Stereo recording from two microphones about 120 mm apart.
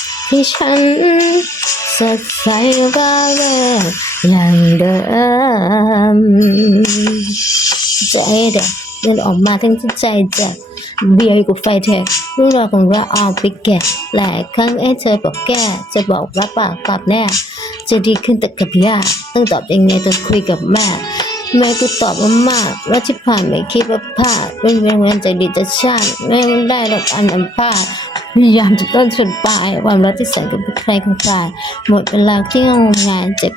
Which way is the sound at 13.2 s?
50° left (ahead or behind).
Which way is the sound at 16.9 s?
45° left (ahead or behind).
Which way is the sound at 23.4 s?
45° left (ahead or behind).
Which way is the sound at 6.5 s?
25° left (ahead or behind).